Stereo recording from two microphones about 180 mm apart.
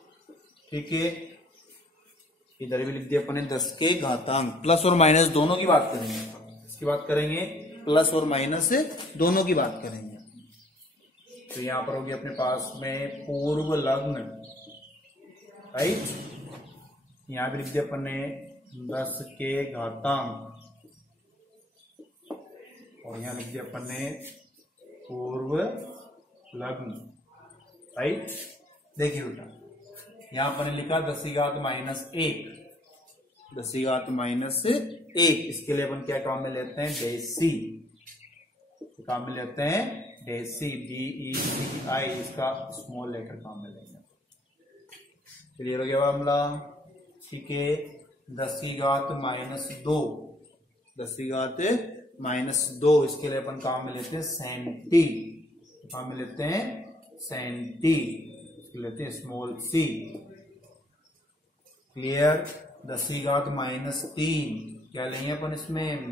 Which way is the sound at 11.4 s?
15° left (ahead or behind).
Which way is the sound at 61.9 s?
20° left (ahead or behind).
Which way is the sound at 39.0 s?
15° left (ahead or behind).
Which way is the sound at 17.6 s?
10° left (ahead or behind).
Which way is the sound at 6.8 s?
10° left (ahead or behind).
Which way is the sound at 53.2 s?
20° left (ahead or behind).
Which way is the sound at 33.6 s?
40° left (ahead or behind).